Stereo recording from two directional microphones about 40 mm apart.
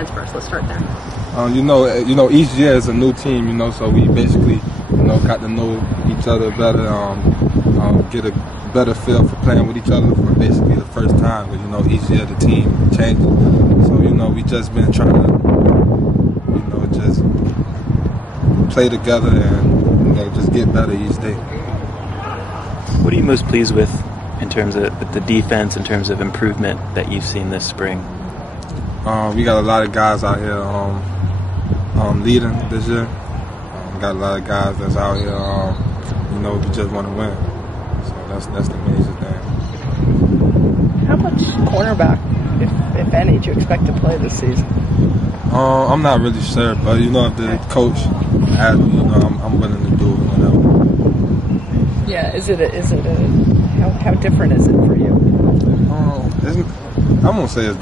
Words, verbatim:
First, let's start there. Um, you know, you know, each year is a new team. You know, so we basically, you know, got to know each other better. Um, um, get a better feel for playing with each other for basically the first time. Because you know, each year the team changes. So you know, we just been trying to, you know, just play together and you know, just get better each day. What are you most pleased with in terms of with the defense, in terms of improvement that you've seen this spring? Um, we got a lot of guys out here um, um, leading this year. Um, we got a lot of guys that's out here, um, you know, we just want to win. So that's that's the major thing. How much cornerback, if, if any, do you expect to play this season? Uh, I'm not really sure, but you know, if the coach asks me, you know, I'm, I'm willing to do it whenever. Yeah, is it a, is it a, how, how different is it for you? Um, it's, I won't say it's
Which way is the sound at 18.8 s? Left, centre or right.
Centre.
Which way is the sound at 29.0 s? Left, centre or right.
Centre.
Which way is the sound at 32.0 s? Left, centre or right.
Centre.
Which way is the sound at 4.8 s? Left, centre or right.
Left.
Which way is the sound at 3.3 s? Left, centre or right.
Left.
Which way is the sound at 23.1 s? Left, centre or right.
Left.